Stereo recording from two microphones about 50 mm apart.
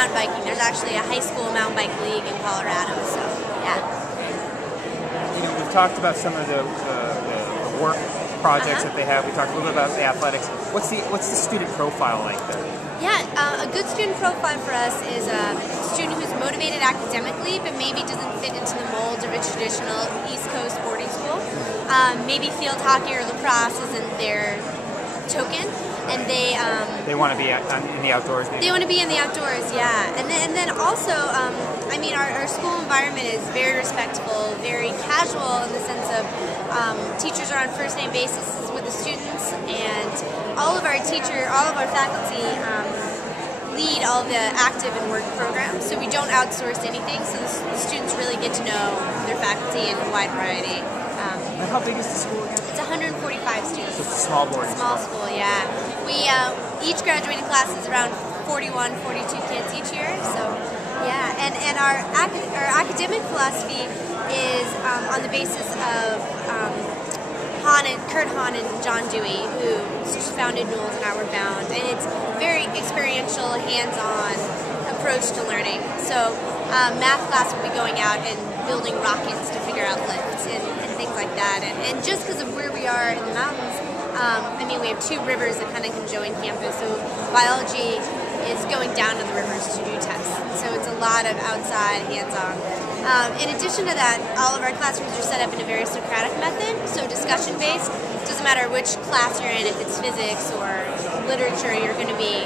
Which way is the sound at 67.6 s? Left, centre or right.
Centre.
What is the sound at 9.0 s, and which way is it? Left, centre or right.
Speech, left.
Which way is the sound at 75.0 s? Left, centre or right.
Centre.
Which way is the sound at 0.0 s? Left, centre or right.
Centre.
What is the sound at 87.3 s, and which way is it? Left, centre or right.
Speech, centre.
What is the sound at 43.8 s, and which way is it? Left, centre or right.
A woman's voice, centre.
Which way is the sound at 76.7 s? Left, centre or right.
Centre.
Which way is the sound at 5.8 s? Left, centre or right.
Left.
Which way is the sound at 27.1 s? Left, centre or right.
Left.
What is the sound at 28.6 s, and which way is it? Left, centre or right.
A woman's voice, centre.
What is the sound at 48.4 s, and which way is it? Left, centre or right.
A woman's voice, centre.